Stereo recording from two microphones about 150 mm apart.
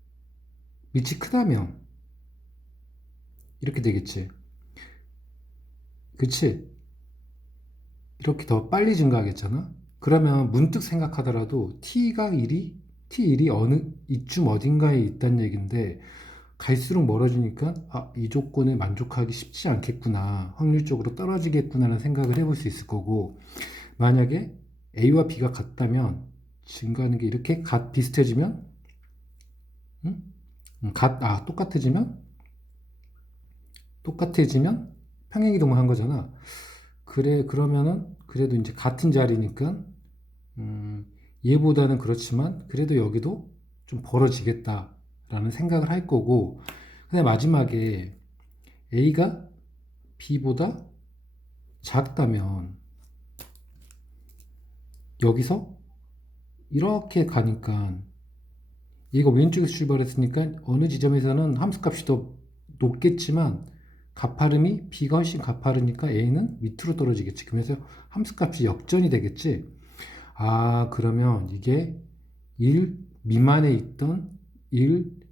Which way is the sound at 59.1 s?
30° left (ahead or behind).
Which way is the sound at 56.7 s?
30° left (ahead or behind).